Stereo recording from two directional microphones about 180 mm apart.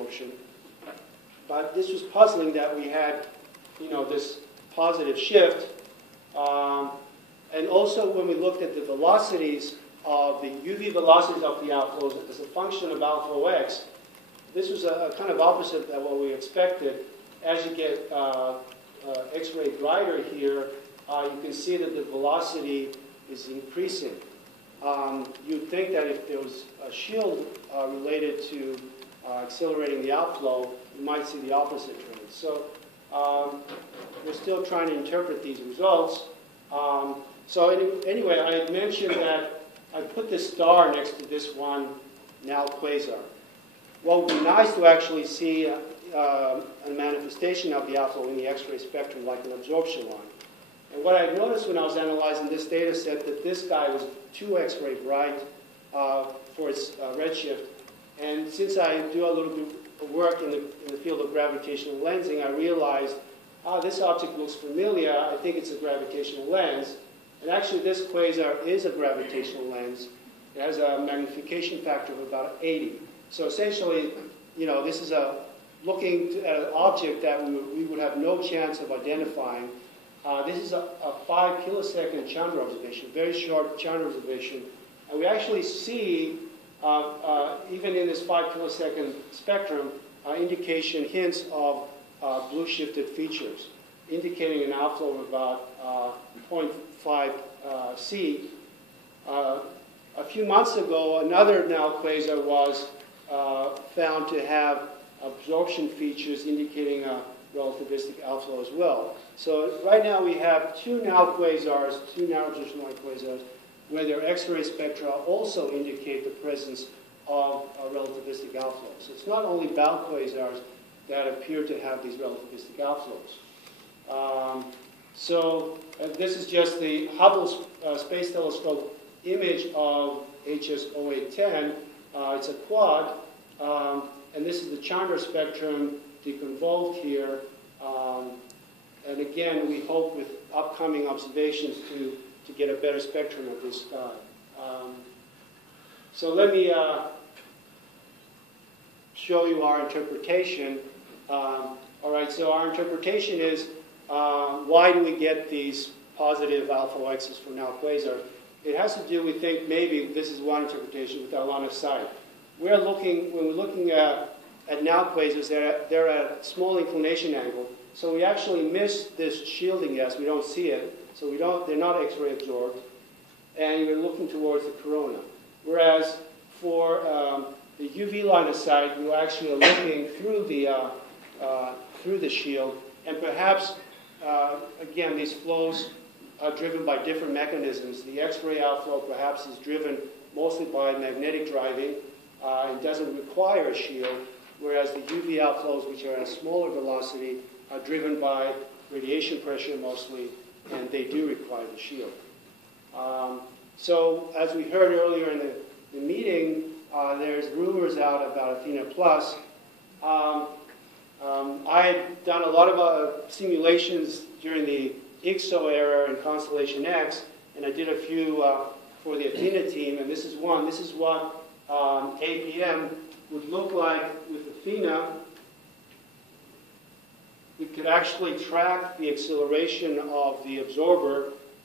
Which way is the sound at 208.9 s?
50° right (ahead or behind).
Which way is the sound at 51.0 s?
50° right (ahead or behind).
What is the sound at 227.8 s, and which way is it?
Speech, 40° right (ahead or behind).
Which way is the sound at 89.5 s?
45° right (ahead or behind).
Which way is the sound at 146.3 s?
50° right (ahead or behind).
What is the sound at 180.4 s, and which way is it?
A man's voice, 45° right (ahead or behind).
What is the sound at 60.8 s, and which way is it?
A man's voice, 45° right (ahead or behind).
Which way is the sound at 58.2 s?
50° right (ahead or behind).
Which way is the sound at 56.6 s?
50° right (ahead or behind).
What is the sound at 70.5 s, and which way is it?
A man's voice, 55° right (ahead or behind).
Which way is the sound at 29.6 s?
45° right (ahead or behind).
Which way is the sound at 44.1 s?
50° right (ahead or behind).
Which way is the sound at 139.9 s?
55° right (ahead or behind).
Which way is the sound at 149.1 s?
50° right (ahead or behind).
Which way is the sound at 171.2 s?
30° right (ahead or behind).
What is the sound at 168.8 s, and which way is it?
A man's voice, 45° right (ahead or behind).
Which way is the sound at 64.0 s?
50° right (ahead or behind).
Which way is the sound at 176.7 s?
50° right (ahead or behind).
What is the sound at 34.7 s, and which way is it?
A man's voice, 50° right (ahead or behind).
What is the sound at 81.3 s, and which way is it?
A man's voice, 55° right (ahead or behind).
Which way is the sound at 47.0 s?
50° right (ahead or behind).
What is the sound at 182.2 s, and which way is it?
A man's voice, 45° right (ahead or behind).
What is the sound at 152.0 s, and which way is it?
A man's voice, 50° right (ahead or behind).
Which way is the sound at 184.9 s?
50° right (ahead or behind).